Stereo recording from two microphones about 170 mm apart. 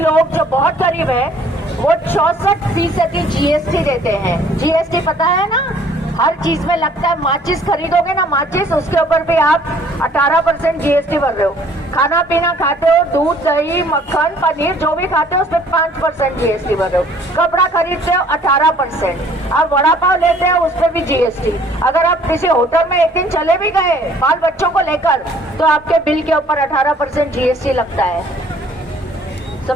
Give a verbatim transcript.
लोग जो बहुत गरीब है वो चौसठ फीसदी जीएसटी देते हैं। जीएसटी पता है ना, हर चीज में लगता है। माचिस खरीदोगे ना, माचिस, उसके ऊपर भी आप अठारह परसेंट जीएसटी भर रहे हो। खाना पीना खाते हो, दूध दही मक्खन पनीर जो भी खाते हो उस पर पांच परसेंट जीएसटी भर रहे हो। कपड़ा खरीदते हो अठारह परसेंट। आप वड़ा पाव लेते हो उस पर भी जीएसटी। अगर आप किसी होटल में एक दिन चले भी गए बाल बच्चों को लेकर तो आपके बिल के ऊपर अठारह परसेंट जीएसटी लगता है।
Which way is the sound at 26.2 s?
10° left (ahead or behind).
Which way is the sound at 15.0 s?
15° left (ahead or behind).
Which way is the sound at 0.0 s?
15° left (ahead or behind).